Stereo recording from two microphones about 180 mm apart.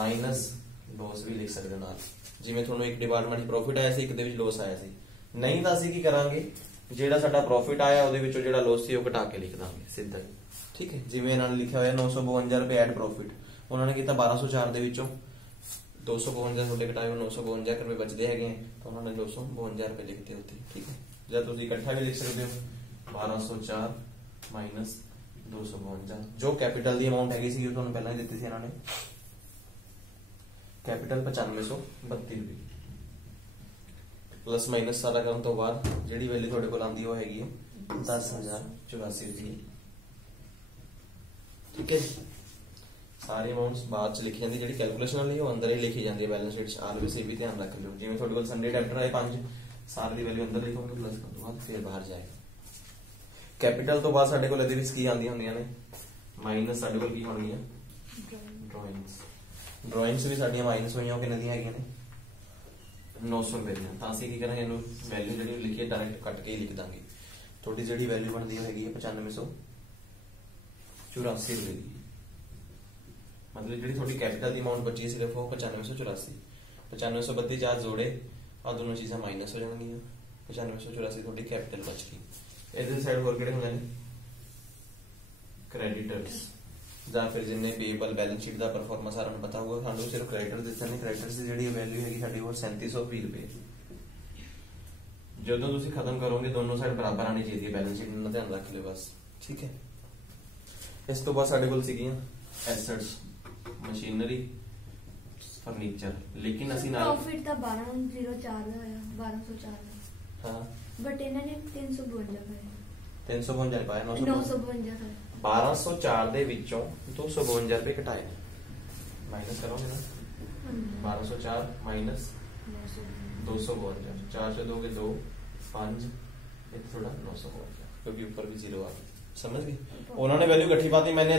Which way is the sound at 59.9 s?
25° right (ahead or behind).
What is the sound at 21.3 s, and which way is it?
Speech, 25° right (ahead or behind).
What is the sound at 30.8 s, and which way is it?
A man's voice, 15° right (ahead or behind).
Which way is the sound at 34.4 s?
25° right (ahead or behind).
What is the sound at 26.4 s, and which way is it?
Speech, 25° right (ahead or behind).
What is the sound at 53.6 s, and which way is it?
A man's voice, 15° right (ahead or behind).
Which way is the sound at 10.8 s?
25° right (ahead or behind).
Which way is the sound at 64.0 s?
10° right (ahead or behind).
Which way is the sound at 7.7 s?
5° left (ahead or behind).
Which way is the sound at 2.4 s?
25° right (ahead or behind).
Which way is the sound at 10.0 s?
15° right (ahead or behind).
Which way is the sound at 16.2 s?
30° right (ahead or behind).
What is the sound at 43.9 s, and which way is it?
A man's voice, 25° right (ahead or behind).